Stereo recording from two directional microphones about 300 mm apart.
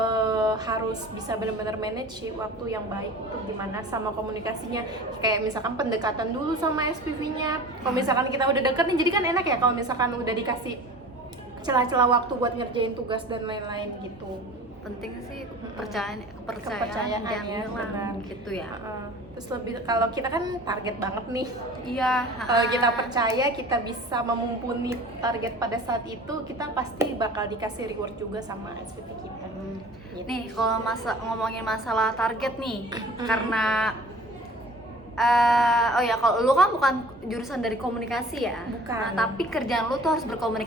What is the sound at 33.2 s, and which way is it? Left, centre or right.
A woman's voice, centre.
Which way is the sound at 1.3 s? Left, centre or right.
Centre.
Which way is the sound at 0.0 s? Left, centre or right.
Centre.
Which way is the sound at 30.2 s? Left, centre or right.
Centre.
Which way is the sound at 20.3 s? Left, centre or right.
Centre.